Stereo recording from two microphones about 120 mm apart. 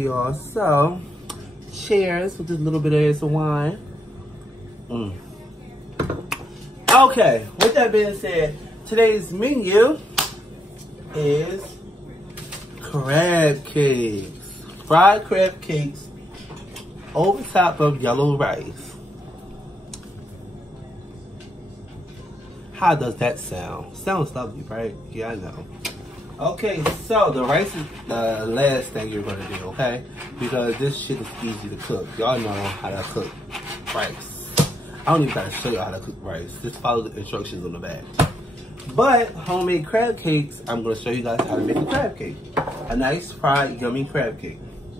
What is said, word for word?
Y'all, so cheers with this little bit of some wine. Mm. Okay, with that being said, today's menu is crab cakes, fried crab cakes over top of yellow rice. How does that sound? Sounds lovely, right? Yeah, I know. Okay, so the rice is the last thing you're gonna do, okay? Because this shit is easy to cook. Y'all know how to cook rice. I don't even gotta show you how to cook rice. Just follow the instructions on the back. But homemade crab cakes, I'm gonna show you guys how to make a crab cake. A nice fried, yummy crab cake.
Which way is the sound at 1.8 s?
5° right (ahead or behind).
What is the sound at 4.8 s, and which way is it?
Speech, 5° left (ahead or behind).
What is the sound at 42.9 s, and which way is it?
A man's voice, 15° left (ahead or behind).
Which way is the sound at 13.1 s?
15° left (ahead or behind).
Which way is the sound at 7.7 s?
Centre (ahead or behind).